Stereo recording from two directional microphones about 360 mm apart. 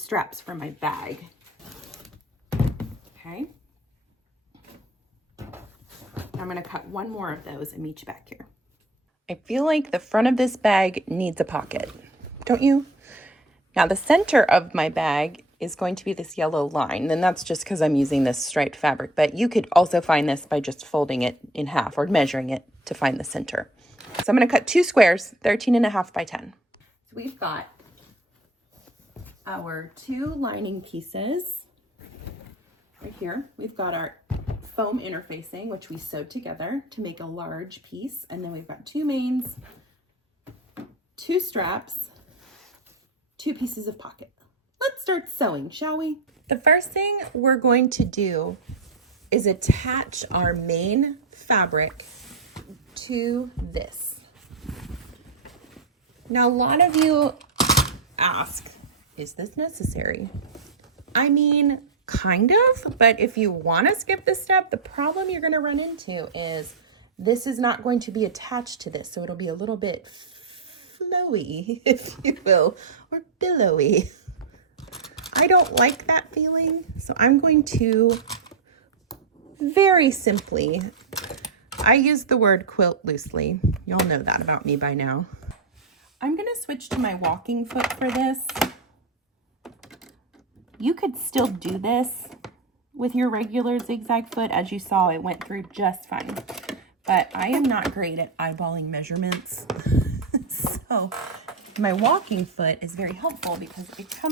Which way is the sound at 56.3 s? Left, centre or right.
Centre.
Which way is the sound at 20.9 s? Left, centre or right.
Centre.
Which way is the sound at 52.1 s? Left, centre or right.
Centre.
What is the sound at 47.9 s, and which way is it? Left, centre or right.
A woman's voice, centre.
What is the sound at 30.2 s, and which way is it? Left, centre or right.
Speech, centre.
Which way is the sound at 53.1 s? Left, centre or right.
Centre.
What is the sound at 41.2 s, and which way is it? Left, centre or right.
Speech, centre.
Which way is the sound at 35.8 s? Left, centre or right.
Centre.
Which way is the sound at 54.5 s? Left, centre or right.
Centre.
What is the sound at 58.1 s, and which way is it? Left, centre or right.
A woman's voice, centre.